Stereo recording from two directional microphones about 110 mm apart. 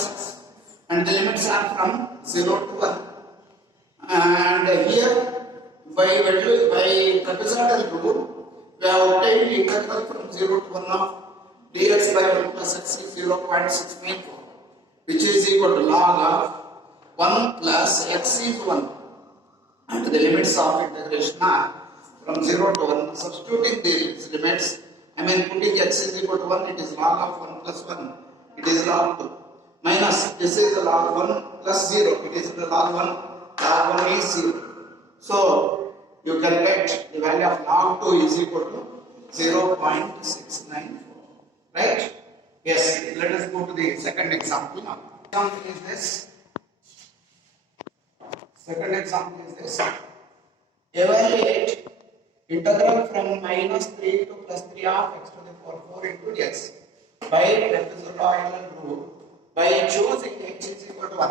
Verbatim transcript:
and the limits are from zero to one. And here by value by trapezoidal rule we have obtained integral from zero to one of dx by one plus x is zero point six nine four, which is equal to log of one plus x is one, and the limits of integration are from zero to one. Substituting these limits, I mean putting x is equal to one, it is log of one plus one, it is log two, minus this is log one plus zero, it is log one, log one is zero. So you can get the value of log two is equal to zero point six nine four, right? Yes, let us go to the second example now. Example is this. Second example is this. Evaluate integral from minus three to plus three of x to the power four into dx by trapezoidal rule by choosing x is equal to one.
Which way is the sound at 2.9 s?
30° right (ahead or behind).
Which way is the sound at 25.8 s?
30° right (ahead or behind).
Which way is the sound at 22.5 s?
30° right (ahead or behind).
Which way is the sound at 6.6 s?
40° right (ahead or behind).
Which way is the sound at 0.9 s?
50° right (ahead or behind).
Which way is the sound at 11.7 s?
60° right (ahead or behind).